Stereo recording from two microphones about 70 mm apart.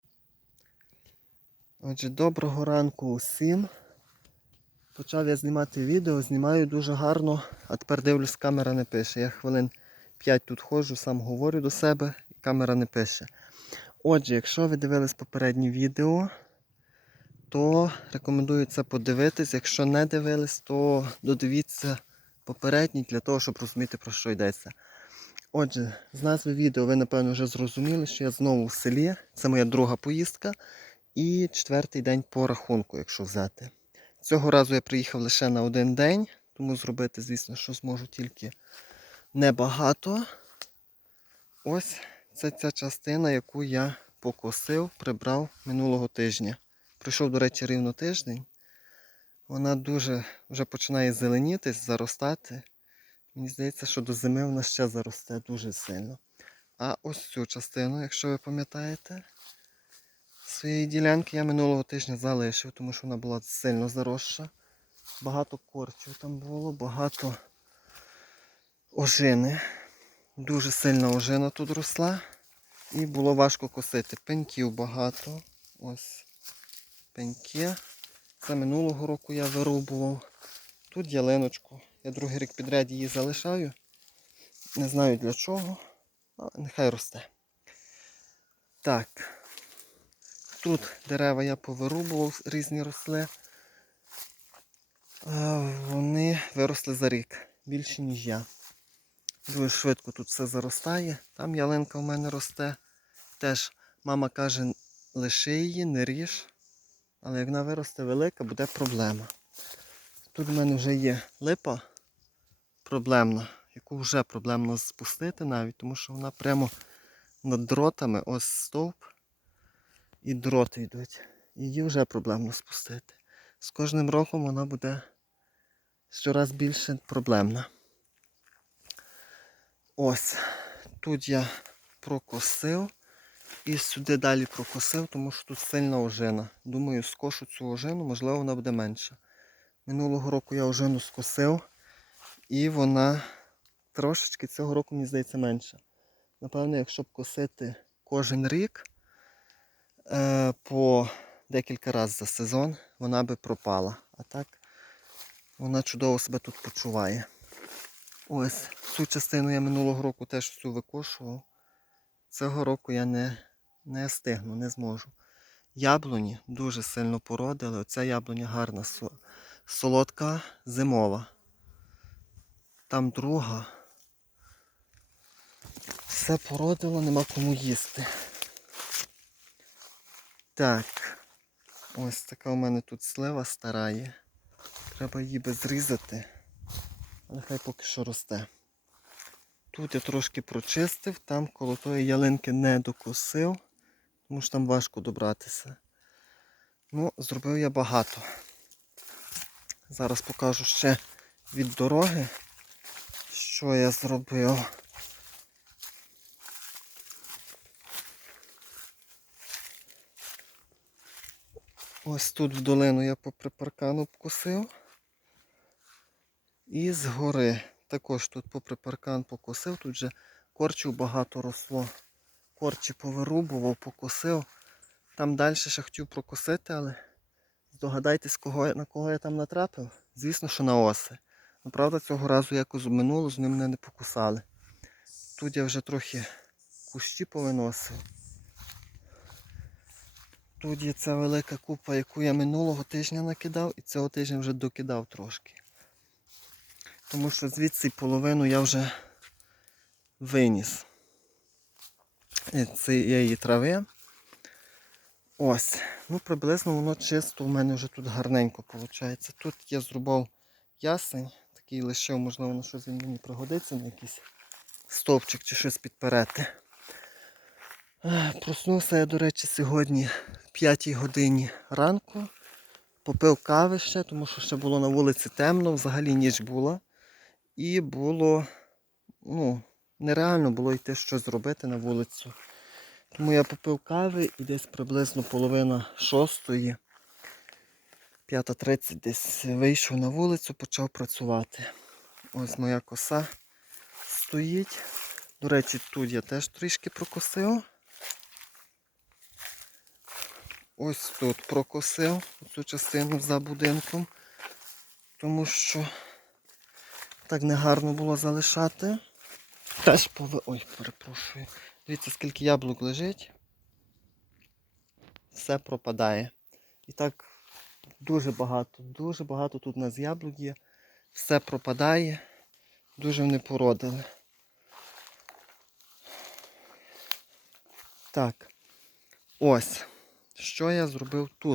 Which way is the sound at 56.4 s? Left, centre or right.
Right.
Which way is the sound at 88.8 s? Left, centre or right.
Right.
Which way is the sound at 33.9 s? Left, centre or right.
Right.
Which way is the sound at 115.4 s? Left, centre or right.
Centre.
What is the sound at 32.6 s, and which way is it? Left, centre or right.
Speech, right.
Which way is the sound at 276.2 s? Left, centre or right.
Centre.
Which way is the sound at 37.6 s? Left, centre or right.
Left.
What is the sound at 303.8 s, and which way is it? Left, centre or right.
Speech, centre.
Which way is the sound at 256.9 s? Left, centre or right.
Right.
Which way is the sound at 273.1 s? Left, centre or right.
Right.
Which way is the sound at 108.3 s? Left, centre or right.
Right.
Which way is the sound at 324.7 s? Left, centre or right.
Right.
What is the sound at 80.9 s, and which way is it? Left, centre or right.
Speech, centre.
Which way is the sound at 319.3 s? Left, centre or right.
Right.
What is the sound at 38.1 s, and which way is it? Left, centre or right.
Speech, left.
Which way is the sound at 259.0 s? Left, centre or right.
Centre.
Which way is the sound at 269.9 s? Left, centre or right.
Centre.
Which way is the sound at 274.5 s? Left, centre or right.
Right.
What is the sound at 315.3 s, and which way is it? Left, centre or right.
Speech, centre.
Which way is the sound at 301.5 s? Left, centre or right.
Centre.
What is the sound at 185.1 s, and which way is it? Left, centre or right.
Speech, right.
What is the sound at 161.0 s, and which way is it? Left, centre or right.
Speech, right.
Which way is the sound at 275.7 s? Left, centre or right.
Centre.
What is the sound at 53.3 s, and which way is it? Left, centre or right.
Speech, centre.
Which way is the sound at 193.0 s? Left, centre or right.
Left.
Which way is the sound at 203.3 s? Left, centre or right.
Right.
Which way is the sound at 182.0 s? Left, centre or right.
Centre.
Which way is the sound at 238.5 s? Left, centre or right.
Right.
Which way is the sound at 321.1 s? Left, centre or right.
Right.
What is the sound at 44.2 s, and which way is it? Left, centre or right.
Speech, right.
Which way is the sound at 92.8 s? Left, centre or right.
Right.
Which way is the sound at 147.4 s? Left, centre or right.
Right.